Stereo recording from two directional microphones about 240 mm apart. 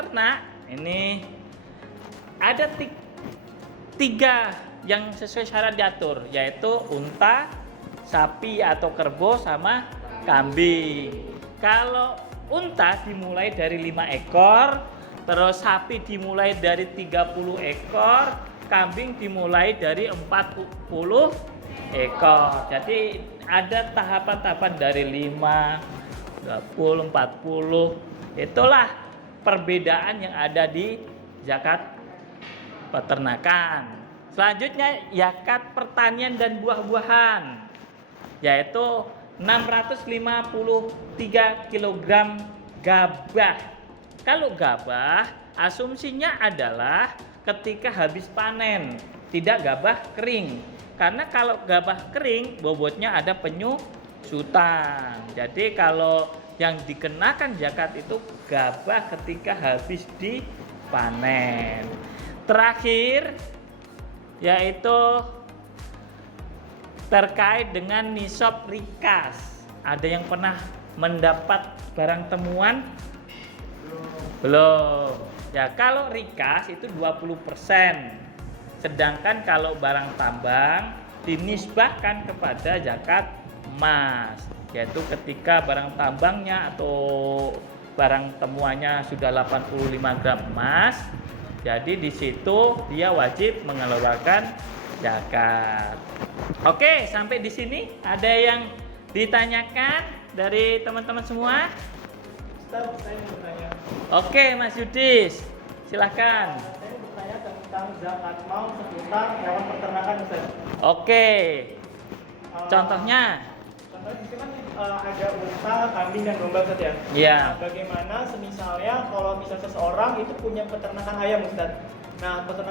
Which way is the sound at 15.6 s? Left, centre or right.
Right.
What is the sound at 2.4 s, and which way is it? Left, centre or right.
A woman's voice, right.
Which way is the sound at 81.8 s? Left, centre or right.
Right.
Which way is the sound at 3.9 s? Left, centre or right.
Right.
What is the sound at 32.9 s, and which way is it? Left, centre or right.
A woman's voice, right.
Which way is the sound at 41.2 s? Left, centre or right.
Right.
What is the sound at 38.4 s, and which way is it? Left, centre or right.
A woman's voice, right.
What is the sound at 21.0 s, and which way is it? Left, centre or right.
A woman's voice, right.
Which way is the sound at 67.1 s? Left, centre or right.
Right.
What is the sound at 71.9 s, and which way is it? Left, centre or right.
Speech, right.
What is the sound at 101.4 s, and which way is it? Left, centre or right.
Speech, right.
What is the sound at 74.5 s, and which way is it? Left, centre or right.
A man's voice, right.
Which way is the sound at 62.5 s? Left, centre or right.
Right.